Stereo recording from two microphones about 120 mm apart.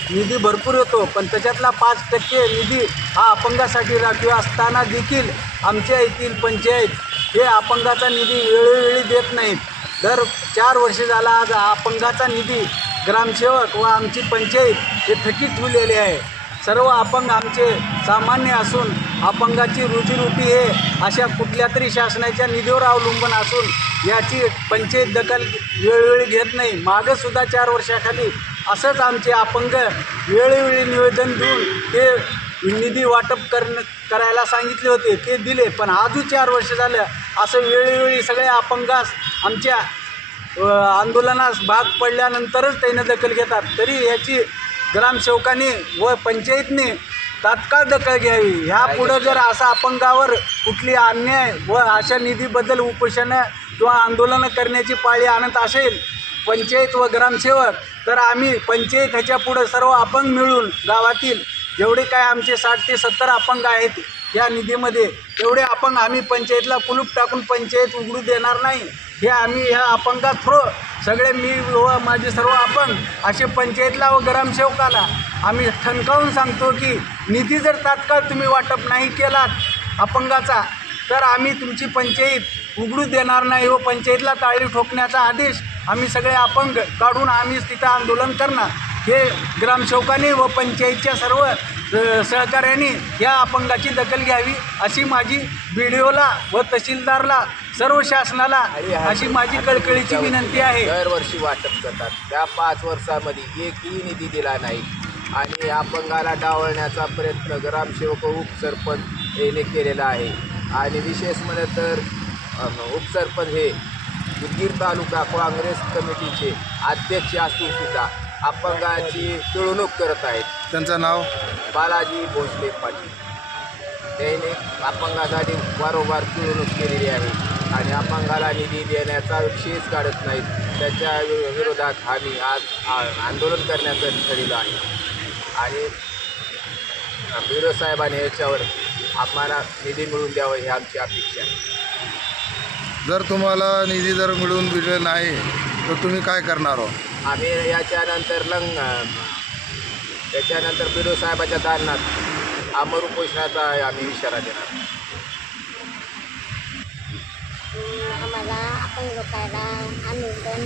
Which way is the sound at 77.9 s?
25° left (ahead or behind).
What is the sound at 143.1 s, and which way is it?
A man's voice, 35° right (ahead or behind).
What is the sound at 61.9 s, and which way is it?
A man's voice, 30° left (ahead or behind).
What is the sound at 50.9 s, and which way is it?
A man's voice, 30° left (ahead or behind).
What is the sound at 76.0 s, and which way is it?
Speech, 10° left (ahead or behind).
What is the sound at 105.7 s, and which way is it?
Speech, 5° left (ahead or behind).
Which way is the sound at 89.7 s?
Centre (ahead or behind).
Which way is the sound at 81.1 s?
30° left (ahead or behind).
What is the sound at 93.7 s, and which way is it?
Speech, 20° left (ahead or behind).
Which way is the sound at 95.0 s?
35° left (ahead or behind).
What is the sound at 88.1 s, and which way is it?
A man's voice, 30° left (ahead or behind).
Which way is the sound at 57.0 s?
25° left (ahead or behind).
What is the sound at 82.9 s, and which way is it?
A man's voice, 30° left (ahead or behind).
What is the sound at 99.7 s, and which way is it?
A man's voice, 35° left (ahead or behind).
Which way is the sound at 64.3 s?
25° left (ahead or behind).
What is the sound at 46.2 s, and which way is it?
A man's voice, 35° left (ahead or behind).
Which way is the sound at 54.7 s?
35° left (ahead or behind).